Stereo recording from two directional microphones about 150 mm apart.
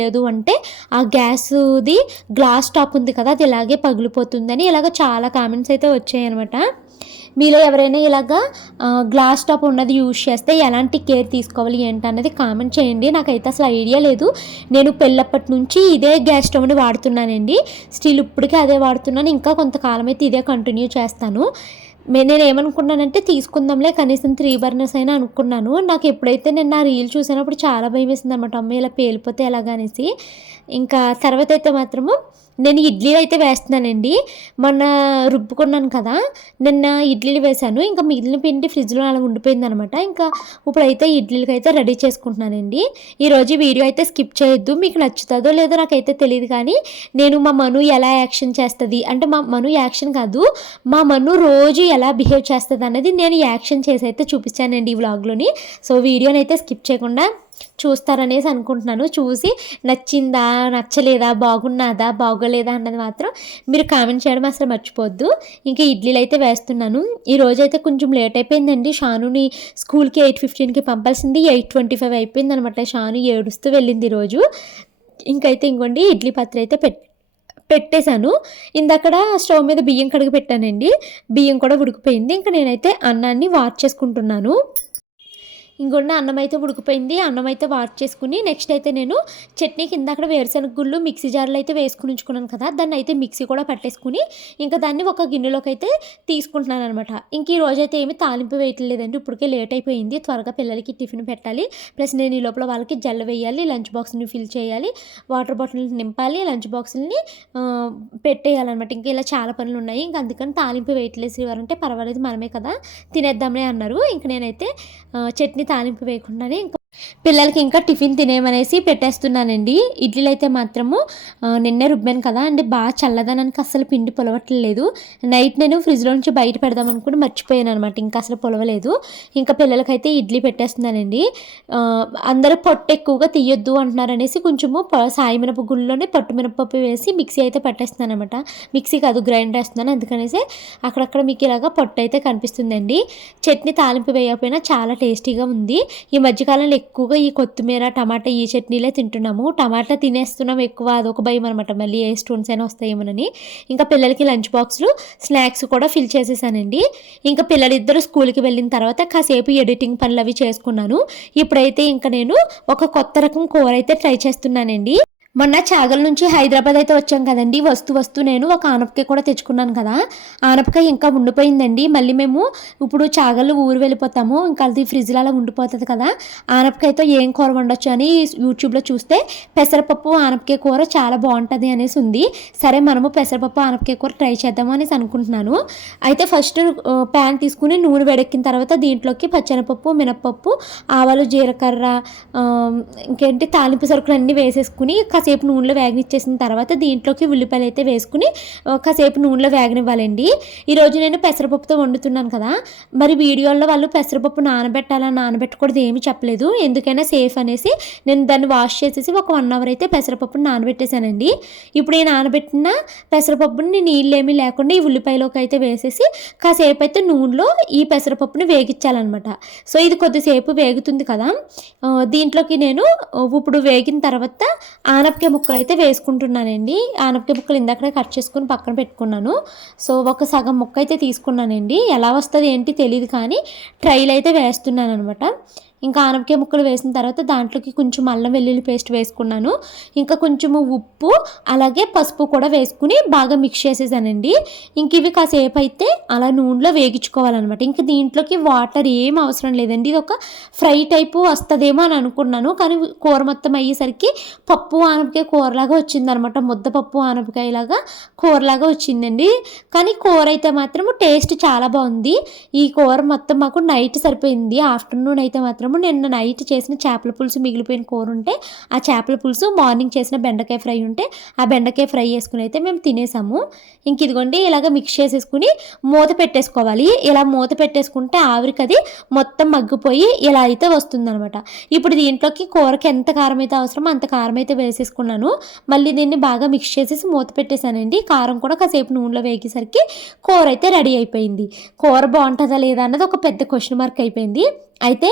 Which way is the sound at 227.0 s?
40° right (ahead or behind).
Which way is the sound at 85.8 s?
35° right (ahead or behind).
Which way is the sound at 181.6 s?
45° right (ahead or behind).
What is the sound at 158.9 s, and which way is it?
Speech, 50° right (ahead or behind).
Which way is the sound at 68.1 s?
40° right (ahead or behind).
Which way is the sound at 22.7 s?
35° right (ahead or behind).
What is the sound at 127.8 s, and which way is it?
Speech, 35° right (ahead or behind).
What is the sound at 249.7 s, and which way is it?
A woman's voice, 40° right (ahead or behind).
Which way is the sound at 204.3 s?
45° right (ahead or behind).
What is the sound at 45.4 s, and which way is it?
A woman's voice, 45° right (ahead or behind).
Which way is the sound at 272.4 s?
40° right (ahead or behind).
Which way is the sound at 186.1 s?
35° right (ahead or behind).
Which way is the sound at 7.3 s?
30° right (ahead or behind).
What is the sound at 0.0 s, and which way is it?
A woman's voice, 40° right (ahead or behind).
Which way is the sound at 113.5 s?
50° right (ahead or behind).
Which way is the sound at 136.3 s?
35° right (ahead or behind).